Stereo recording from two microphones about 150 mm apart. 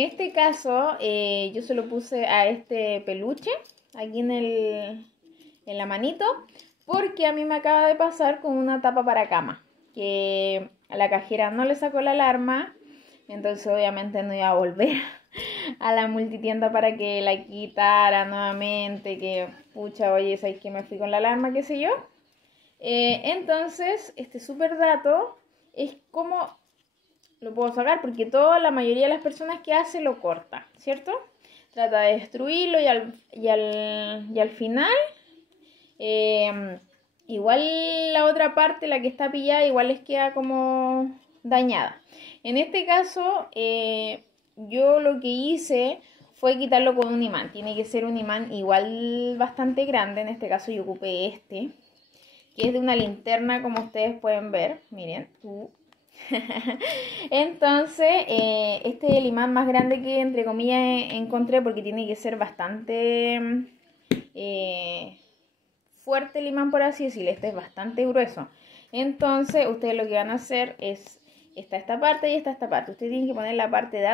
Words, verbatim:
En este caso, eh, yo se lo puse a este peluche, aquí en, el, en la manito, porque a mí me acaba de pasar con una tapa para cama, que a la cajera no le sacó la alarma, entonces obviamente no iba a volver a la multitienda para que la quitara nuevamente, que pucha, oye, ¿sabes que me fui con la alarma, qué sé yo? Eh, entonces, este super dato es como lo puedo sacar, porque toda la mayoría de las personas que hace lo corta, ¿cierto? Trata de destruirlo y al, y al, y al final, eh, igual la otra parte, la que está pillada, igual les queda como dañada. En este caso, eh, yo lo que hice fue quitarlo con un imán. Tiene que ser un imán igual bastante grande. En este caso yo ocupé este, que es de una linterna, como ustedes pueden ver. Miren. Uh. Entonces, eh, este es el imán más grande que, entre comillas, encontré, porque tiene que ser bastante eh, fuerte el imán, por así decirlo. Este es bastante grueso. Entonces, ustedes lo que van a hacer es, está esta parte y está esta parte. Ustedes tienen que poner la parte de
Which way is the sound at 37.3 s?
25° right (ahead or behind).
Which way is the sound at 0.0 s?
30° right (ahead or behind).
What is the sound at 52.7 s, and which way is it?
A woman's voice, 25° right (ahead or behind).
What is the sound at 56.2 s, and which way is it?
A woman's voice, 25° right (ahead or behind).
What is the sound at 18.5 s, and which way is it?
A child's voice, 25° right (ahead or behind).